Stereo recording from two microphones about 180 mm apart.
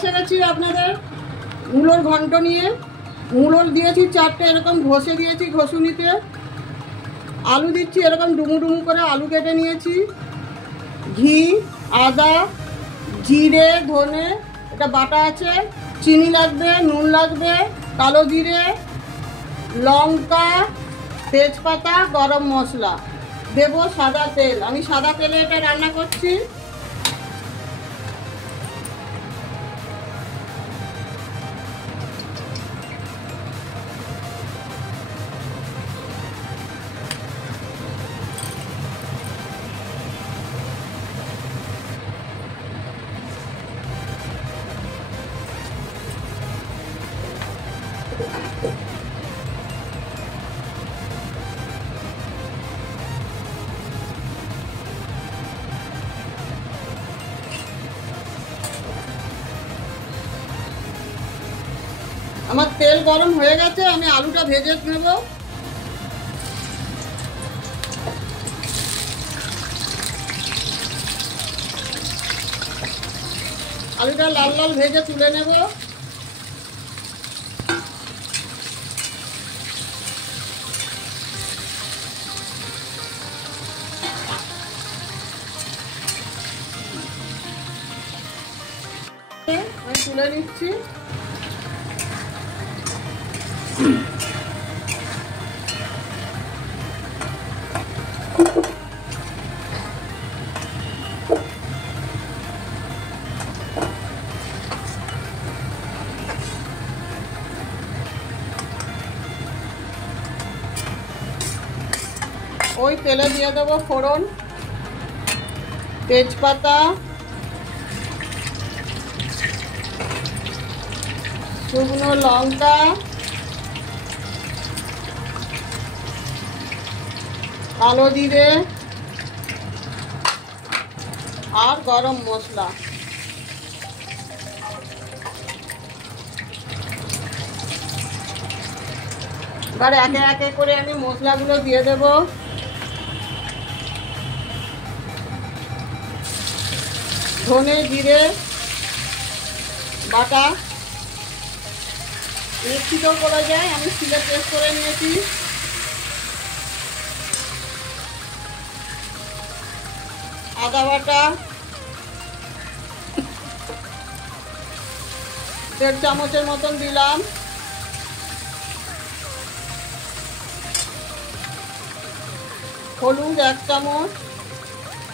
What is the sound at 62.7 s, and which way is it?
A woman's voice, 40° left (ahead or behind).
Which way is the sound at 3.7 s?
25° left (ahead or behind).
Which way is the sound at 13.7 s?
30° left (ahead or behind).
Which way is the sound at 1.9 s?
35° left (ahead or behind).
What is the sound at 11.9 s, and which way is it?
A woman's voice, 35° left (ahead or behind).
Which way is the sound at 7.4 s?
25° left (ahead or behind).